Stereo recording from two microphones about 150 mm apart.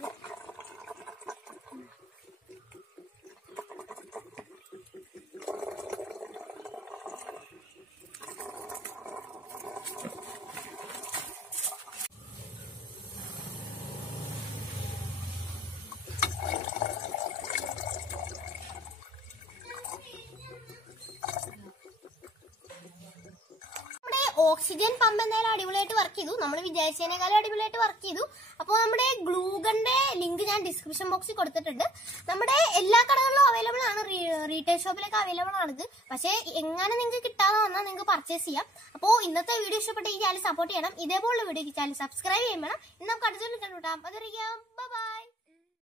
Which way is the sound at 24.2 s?
20° left (ahead or behind).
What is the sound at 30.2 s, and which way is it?
Child singing, 5° right (ahead or behind).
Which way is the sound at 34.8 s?
30° left (ahead or behind).